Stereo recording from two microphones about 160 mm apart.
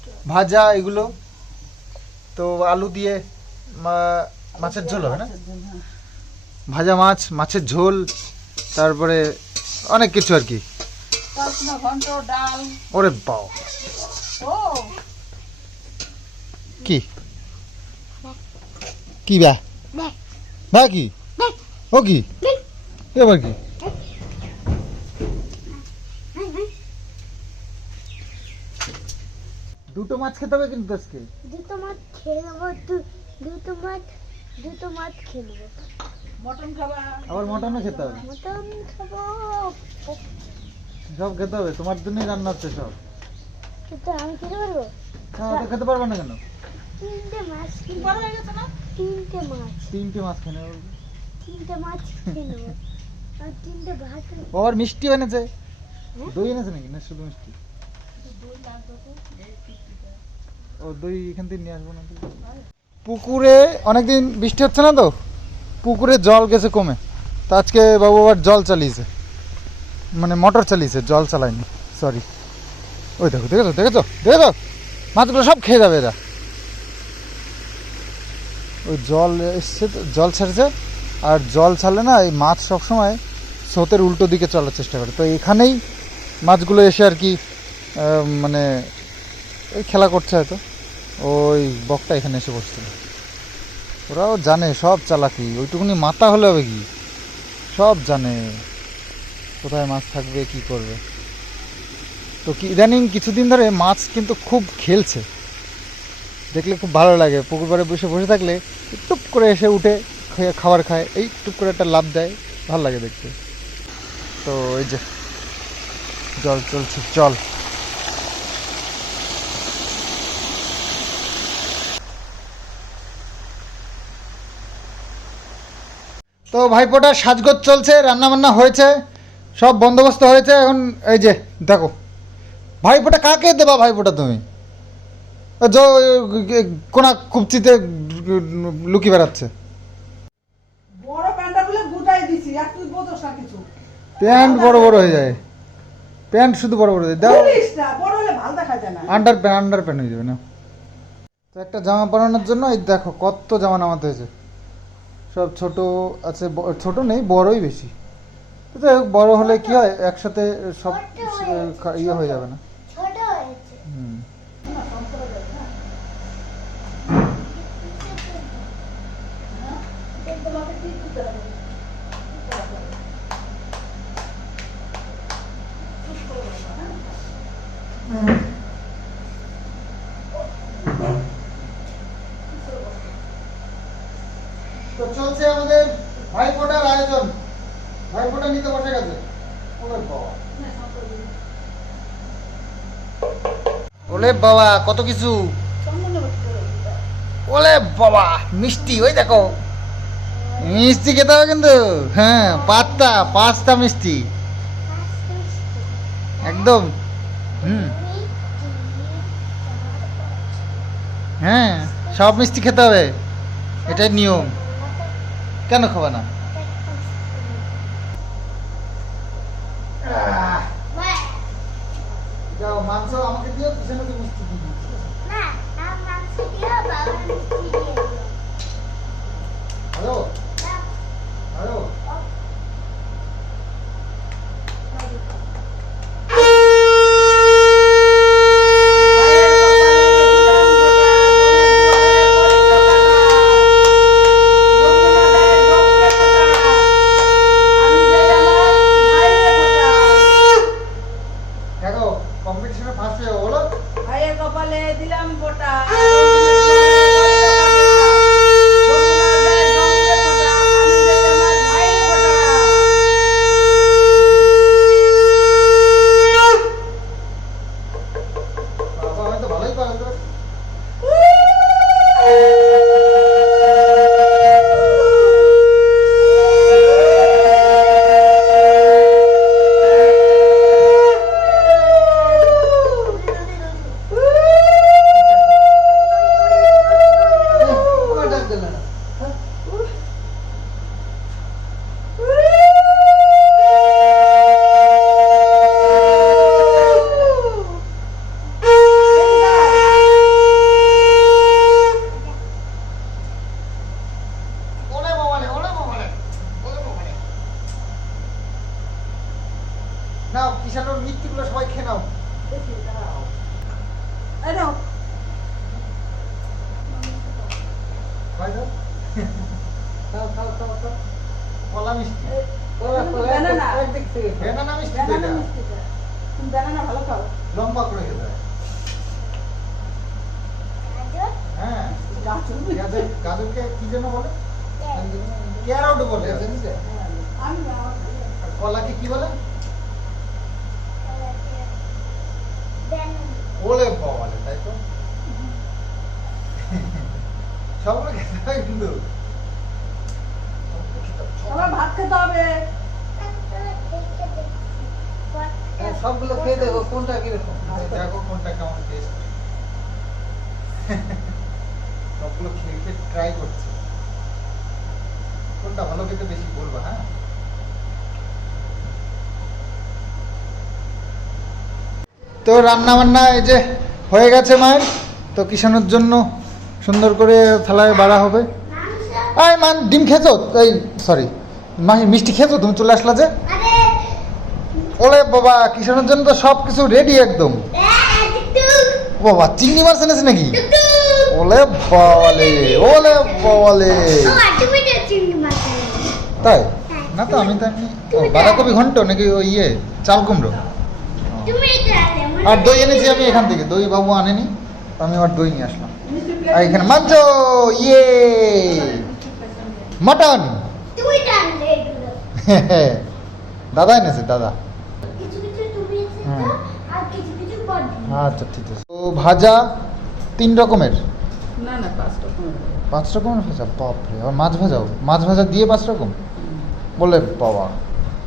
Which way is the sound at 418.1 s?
10° left (ahead or behind).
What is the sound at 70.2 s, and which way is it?
Speech, 20° left (ahead or behind).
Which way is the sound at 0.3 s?
5° right (ahead or behind).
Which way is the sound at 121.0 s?
35° left (ahead or behind).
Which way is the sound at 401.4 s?
75° left (ahead or behind).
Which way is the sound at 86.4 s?
Centre (ahead or behind).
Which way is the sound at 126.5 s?
Centre (ahead or behind).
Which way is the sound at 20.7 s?
50° left (ahead or behind).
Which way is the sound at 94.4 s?
20° left (ahead or behind).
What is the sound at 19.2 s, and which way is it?
Speech, 50° left (ahead or behind).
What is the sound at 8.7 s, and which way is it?
Stir, centre (ahead or behind).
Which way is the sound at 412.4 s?
5° left (ahead or behind).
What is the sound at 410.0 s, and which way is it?
A man's voice, 5° right (ahead or behind).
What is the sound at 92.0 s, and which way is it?
Speech, 10° left (ahead or behind).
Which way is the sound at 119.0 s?
25° left (ahead or behind).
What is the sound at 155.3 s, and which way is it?
Speech, 20° right (ahead or behind).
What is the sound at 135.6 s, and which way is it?
A man's voice, 20° left (ahead or behind).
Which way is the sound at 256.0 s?
Centre (ahead or behind).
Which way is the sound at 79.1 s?
5° left (ahead or behind).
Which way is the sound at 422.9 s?
Centre (ahead or behind).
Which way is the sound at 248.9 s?
5° left (ahead or behind).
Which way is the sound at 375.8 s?
Centre (ahead or behind).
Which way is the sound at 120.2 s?
30° left (ahead or behind).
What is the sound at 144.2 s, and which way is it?
A child's voice, 10° right (ahead or behind).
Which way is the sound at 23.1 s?
90° left.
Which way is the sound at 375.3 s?
20° left (ahead or behind).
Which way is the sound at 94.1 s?
10° left (ahead or behind).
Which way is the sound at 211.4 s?
5° left (ahead or behind).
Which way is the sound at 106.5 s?
Centre (ahead or behind).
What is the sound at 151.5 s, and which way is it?
Speech, 30° right (ahead or behind).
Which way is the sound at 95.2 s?
5° left (ahead or behind).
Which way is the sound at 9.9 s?
5° left (ahead or behind).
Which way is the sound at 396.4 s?
15° left (ahead or behind).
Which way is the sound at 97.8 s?
10° right (ahead or behind).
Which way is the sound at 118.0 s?
30° left (ahead or behind).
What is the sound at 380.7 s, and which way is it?
A man's voice, 25° left (ahead or behind).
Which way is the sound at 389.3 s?
15° left (ahead or behind).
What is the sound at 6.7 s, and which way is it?
Speech, 5° left (ahead or behind).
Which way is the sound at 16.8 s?
25° left (ahead or behind).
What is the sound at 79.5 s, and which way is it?
Speech, 20° left (ahead or behind).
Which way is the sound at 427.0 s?
5° left (ahead or behind).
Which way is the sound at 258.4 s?
Centre (ahead or behind).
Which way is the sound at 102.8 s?
10° left (ahead or behind).